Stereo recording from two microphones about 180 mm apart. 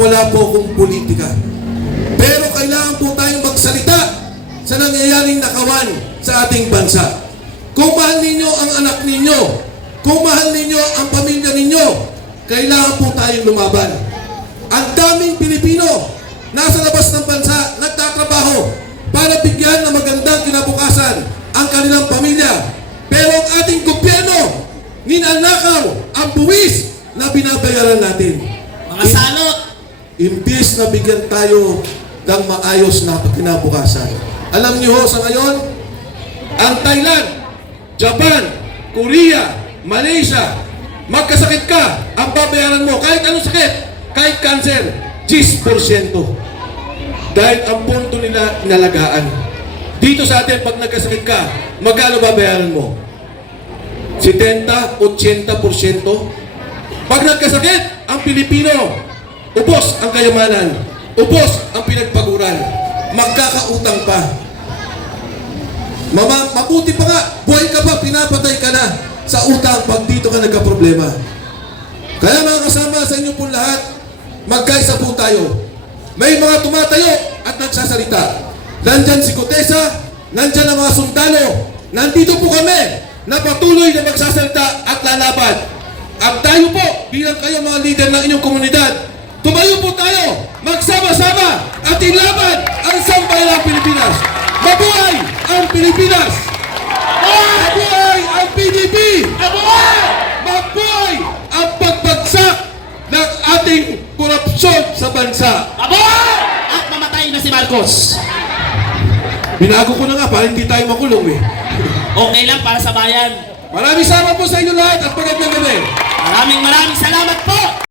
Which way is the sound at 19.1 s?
60° right (ahead or behind).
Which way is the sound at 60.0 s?
45° right (ahead or behind).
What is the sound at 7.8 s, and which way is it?
A man's voice, 55° right (ahead or behind).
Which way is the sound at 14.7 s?
55° right (ahead or behind).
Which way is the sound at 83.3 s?
85° right.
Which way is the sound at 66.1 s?
65° right (ahead or behind).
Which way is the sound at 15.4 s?
55° right (ahead or behind).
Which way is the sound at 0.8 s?
60° right (ahead or behind).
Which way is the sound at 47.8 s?
80° right.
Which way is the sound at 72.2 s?
65° right (ahead or behind).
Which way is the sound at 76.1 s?
60° right (ahead or behind).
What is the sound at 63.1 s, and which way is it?
Speech, 60° right (ahead or behind).